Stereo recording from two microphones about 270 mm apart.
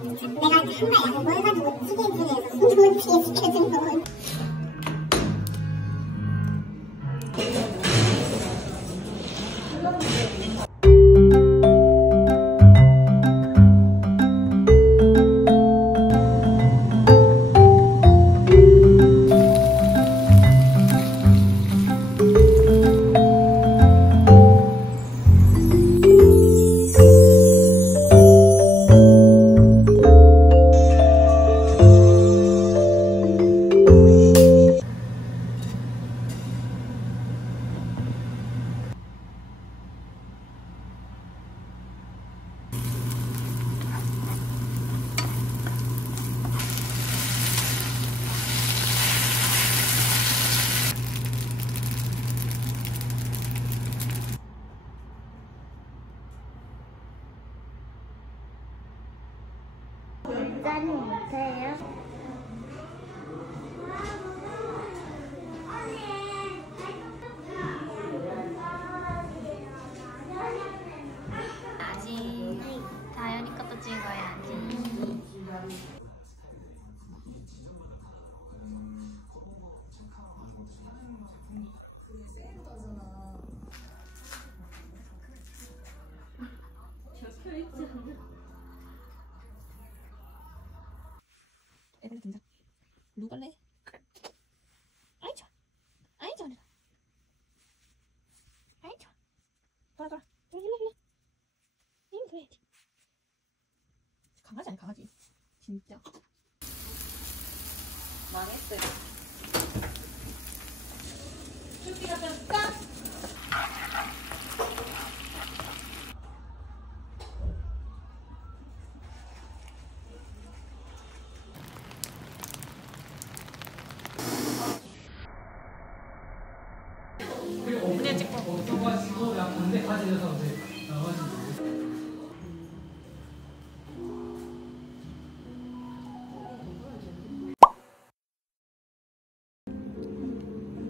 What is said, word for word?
내가 한 발 약간 멀어가지고 찌개질에서 너무 뒤에 시켜준 거. 짠 못해요? 아직 다현이 것도 찍어야지. 애들 등장. 누가 갈래? 아이 좋아. 아이 좋아. 아이 좋아. 돌아 돌아. 일로 일로. 이리 그래야지. 강아지 아니야 강아지. 진짜. 망했어요. 쭈삐 갖다 줄까? 오븐에 찍고 떠가지고 그냥 건데 가지려서 이제 나가지고.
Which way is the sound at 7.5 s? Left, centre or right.
Centre.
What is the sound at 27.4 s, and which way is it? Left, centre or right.
Keyboard, centre.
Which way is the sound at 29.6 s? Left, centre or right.
Centre.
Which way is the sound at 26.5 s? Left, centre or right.
Left.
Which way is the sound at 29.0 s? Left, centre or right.
Centre.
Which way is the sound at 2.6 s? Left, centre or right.
Left.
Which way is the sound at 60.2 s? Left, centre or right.
Centre.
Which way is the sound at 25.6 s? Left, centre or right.
Centre.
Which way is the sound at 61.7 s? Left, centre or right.
Centre.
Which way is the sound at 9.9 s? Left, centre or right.
Centre.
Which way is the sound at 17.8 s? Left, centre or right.
Centre.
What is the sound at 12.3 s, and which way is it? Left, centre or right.
Music, centre.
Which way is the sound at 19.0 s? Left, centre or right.
Centre.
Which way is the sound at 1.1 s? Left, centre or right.
Left.